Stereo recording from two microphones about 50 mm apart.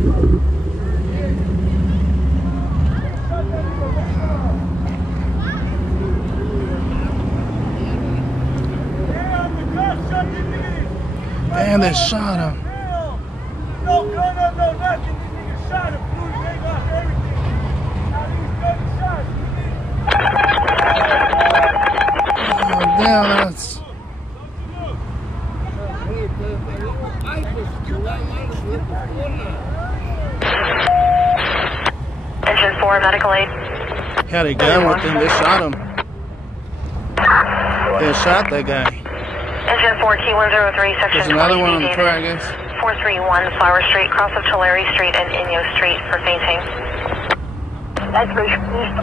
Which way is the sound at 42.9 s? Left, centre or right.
Centre.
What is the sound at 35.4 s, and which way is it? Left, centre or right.
Speech, centre.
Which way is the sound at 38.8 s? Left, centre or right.
Centre.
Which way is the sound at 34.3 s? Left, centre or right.
Left.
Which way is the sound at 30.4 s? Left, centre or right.
Centre.